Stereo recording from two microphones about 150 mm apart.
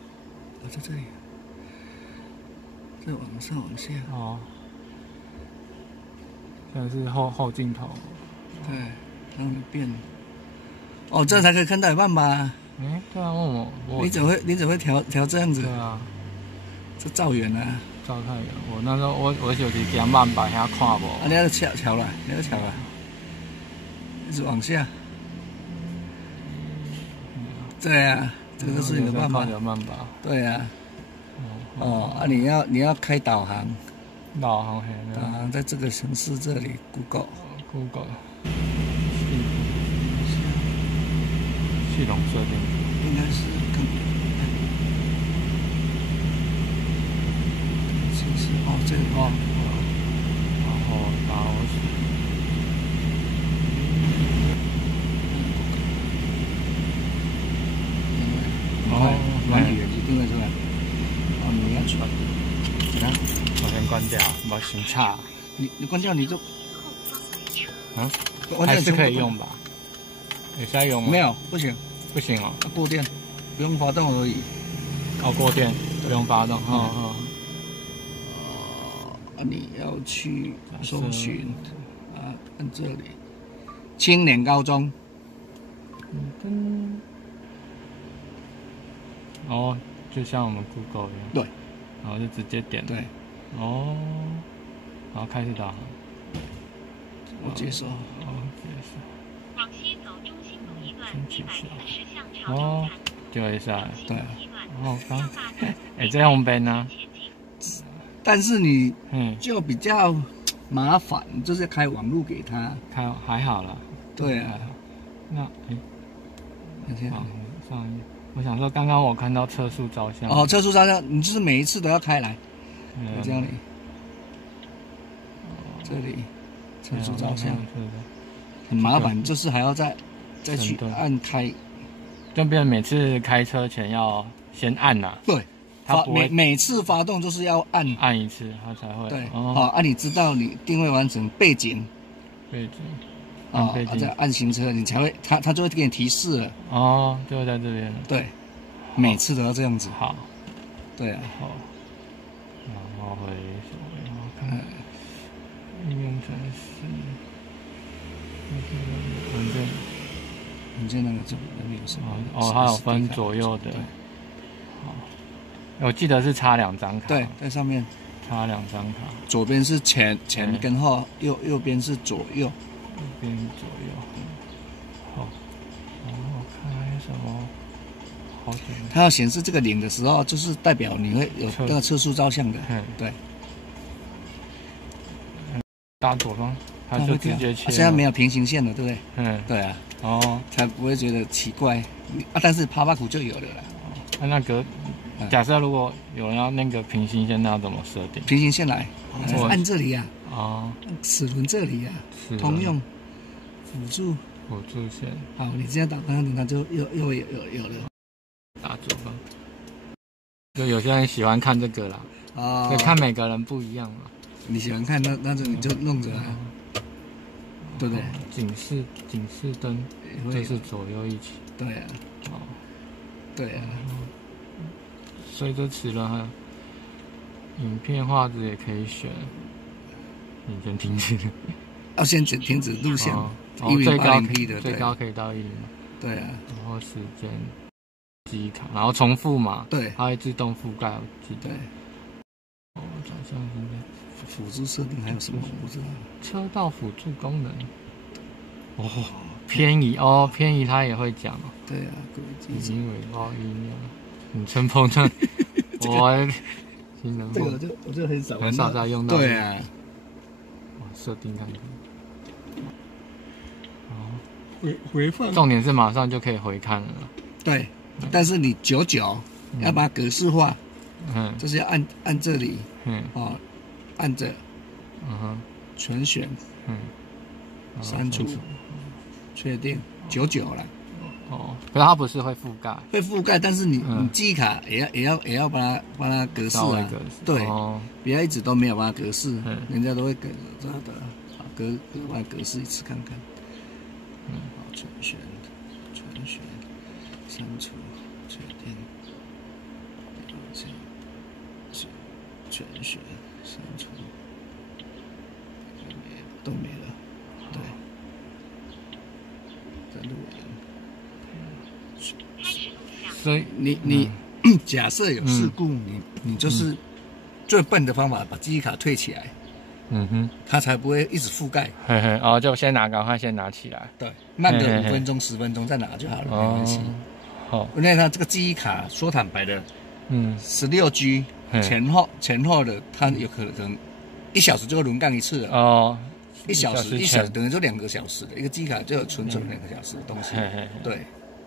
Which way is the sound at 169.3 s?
90° left.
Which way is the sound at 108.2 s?
90° left.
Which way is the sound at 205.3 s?
90° left.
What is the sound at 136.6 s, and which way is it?
Speech, 90° left.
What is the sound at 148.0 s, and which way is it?
Speech, 90° left.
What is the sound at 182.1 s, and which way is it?
Speech, 90° left.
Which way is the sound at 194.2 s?
50° right (ahead or behind).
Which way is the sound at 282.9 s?
90° left.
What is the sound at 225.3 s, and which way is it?
Speech, 35° right (ahead or behind).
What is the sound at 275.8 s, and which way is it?
Speech, 90° left.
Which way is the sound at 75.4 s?
50° right (ahead or behind).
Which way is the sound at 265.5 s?
35° right (ahead or behind).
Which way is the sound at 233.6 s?
35° right (ahead or behind).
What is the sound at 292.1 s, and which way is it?
Speech, 90° left.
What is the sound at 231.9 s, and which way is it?
Speech, 80° left.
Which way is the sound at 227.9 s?
30° right (ahead or behind).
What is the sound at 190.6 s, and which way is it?
Speech, 90° left.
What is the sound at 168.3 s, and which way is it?
Speech, 50° right (ahead or behind).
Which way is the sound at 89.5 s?
45° right (ahead or behind).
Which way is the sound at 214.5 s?
90° left.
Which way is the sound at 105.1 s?
50° right (ahead or behind).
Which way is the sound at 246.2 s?
30° right (ahead or behind).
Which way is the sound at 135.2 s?
90° left.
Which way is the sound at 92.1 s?
40° right (ahead or behind).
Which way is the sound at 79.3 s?
90° left.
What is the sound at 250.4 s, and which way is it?
Speech, 30° right (ahead or behind).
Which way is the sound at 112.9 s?
45° right (ahead or behind).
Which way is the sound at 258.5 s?
35° right (ahead or behind).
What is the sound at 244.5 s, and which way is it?
Speech, 85° left.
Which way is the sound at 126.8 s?
90° left.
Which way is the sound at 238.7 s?
35° right (ahead or behind).